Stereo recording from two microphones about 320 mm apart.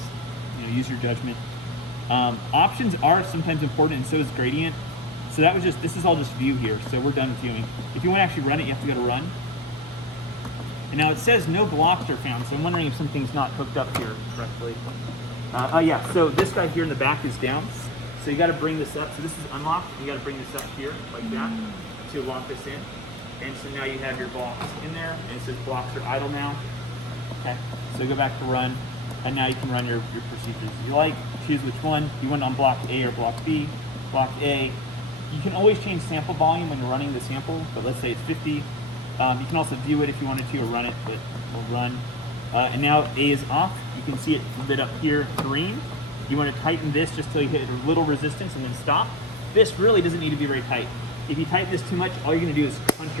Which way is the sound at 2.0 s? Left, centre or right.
Centre.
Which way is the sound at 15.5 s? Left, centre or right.
Centre.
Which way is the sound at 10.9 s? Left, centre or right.
Left.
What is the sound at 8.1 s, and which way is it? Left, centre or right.
Speech, left.